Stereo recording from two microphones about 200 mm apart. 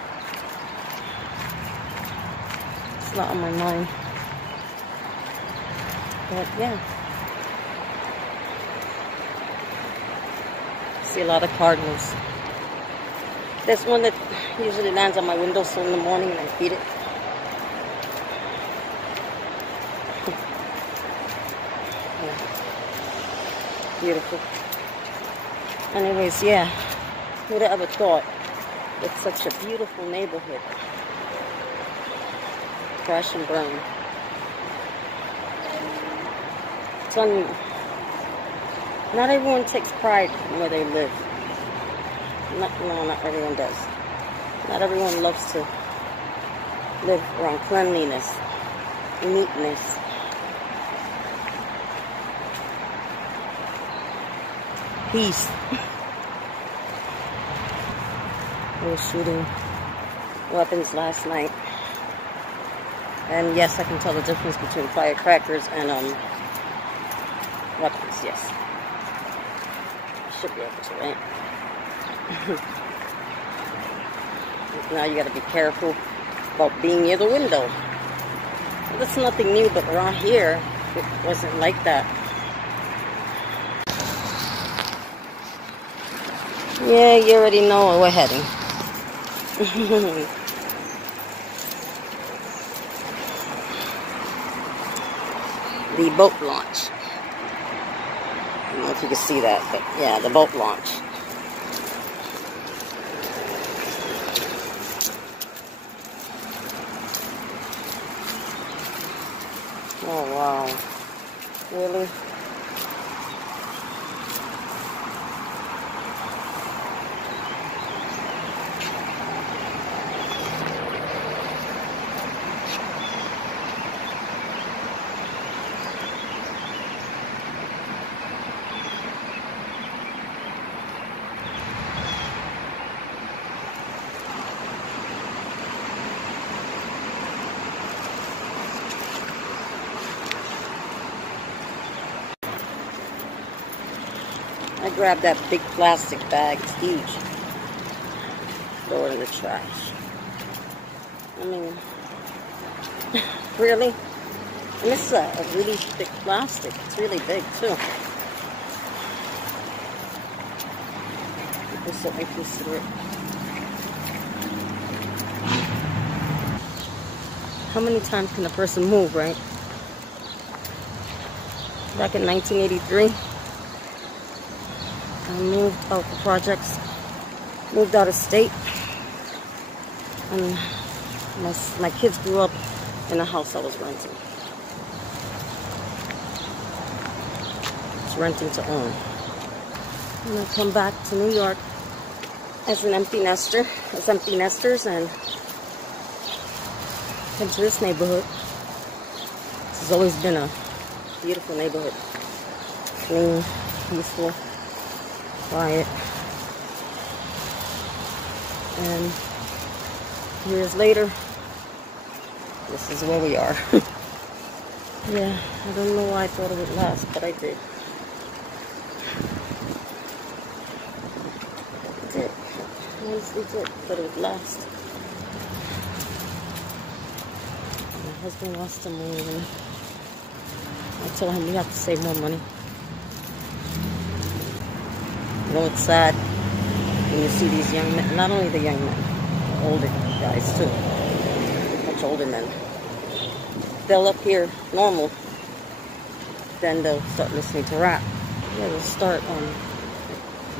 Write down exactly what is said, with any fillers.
It's not on my mind. But yeah. See a lot of cardinals. There's one that usually lands on my windowsill in the morning and I feed it. Yeah. Beautiful. Anyways, yeah. Who'd have ever thought? It's such a beautiful neighborhood. Crash and burn. It's on. Not everyone takes pride in where they live. Not, no, not everyone does. Not everyone loves to live around cleanliness, neatness. Peace. We were shooting weapons last night. And yes, I can tell the difference between firecrackers and um weapons, yes. Should be able to, right? Now you gotta be careful about being near the window. Well, that's nothing new, but around here, it wasn't like that. Yeah, you already know where we're heading. The boat launch. I don't know if you can see that, but yeah, the boat launch. Oh wow. Really? I grabbed that big plastic bag, it's huge. Throw it in the trash. I mean, really? And this is a, a really thick plastic. It's really big too. People so inconsiderate. How many times can a person move, right? Back in nineteen eighty-three. I moved out the projects, moved out of state, and my, my kids grew up in a house I was renting. It's renting to own. And I come back to New York as an empty nester, as empty nesters, and into this neighborhood. This has always been a beautiful neighborhood. Clean, peaceful, quiet. And years later, this is where we are. Yeah, I don't know why I thought it would last, but I did. I did. I honestly did, but it would last. My husband wants to move, and I told him we have to save more money. You know, it's sad when you see these young men, not only the young men, the older guys too, much older men. They'll appear normal, then they'll start listening to rap. Yeah, they'll start um,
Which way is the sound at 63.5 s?
5° left (ahead or behind).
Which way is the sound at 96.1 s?
5° right (ahead or behind).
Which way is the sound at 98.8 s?
20° left (ahead or behind).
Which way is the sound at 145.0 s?
5° left (ahead or behind).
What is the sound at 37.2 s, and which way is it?
Speech, 10° left (ahead or behind).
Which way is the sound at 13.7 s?
5° left (ahead or behind).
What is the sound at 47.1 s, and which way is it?
Speech, 10° left (ahead or behind).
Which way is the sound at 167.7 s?
10° left (ahead or behind).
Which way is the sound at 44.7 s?
10° left (ahead or behind).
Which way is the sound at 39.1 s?
10° left (ahead or behind).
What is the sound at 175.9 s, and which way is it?
Speech, 5° left (ahead or behind).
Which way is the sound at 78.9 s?
5° left (ahead or behind).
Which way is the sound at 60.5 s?
10° left (ahead or behind).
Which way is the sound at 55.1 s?
10° left (ahead or behind).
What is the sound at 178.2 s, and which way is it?
Speech, 10° left (ahead or behind).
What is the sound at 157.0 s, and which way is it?
Speech, 10° left (ahead or behind).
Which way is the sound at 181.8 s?
5° left (ahead or behind).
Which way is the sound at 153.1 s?
10° left (ahead or behind).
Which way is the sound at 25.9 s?
5° left (ahead or behind).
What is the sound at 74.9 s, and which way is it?
Speech, 5° left (ahead or behind).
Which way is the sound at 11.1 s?
10° left (ahead or behind).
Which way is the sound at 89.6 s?
10° left (ahead or behind).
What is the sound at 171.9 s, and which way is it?
Speech, 10° left (ahead or behind).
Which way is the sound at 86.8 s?
10° left (ahead or behind).